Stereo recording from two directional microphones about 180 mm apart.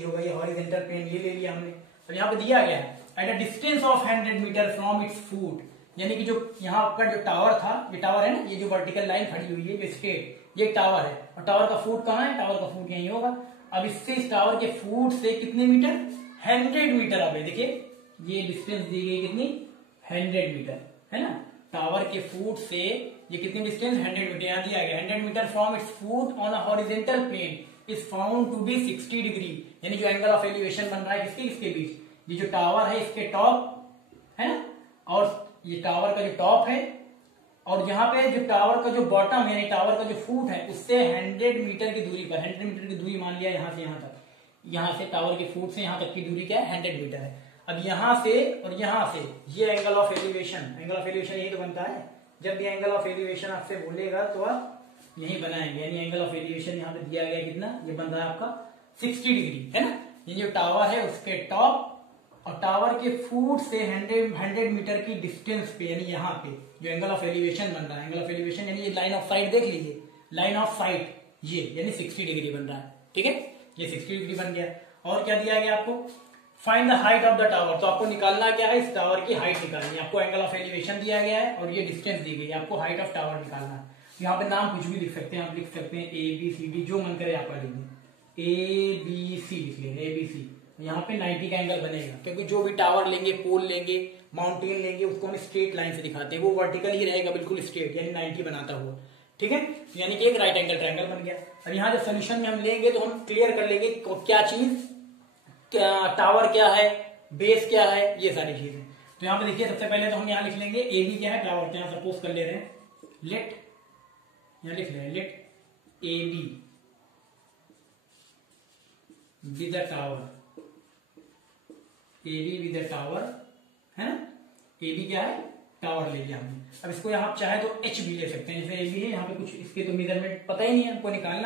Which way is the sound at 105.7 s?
25° left (ahead or behind).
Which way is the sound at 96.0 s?
25° left (ahead or behind).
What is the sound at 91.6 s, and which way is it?
Speech, 25° left (ahead or behind).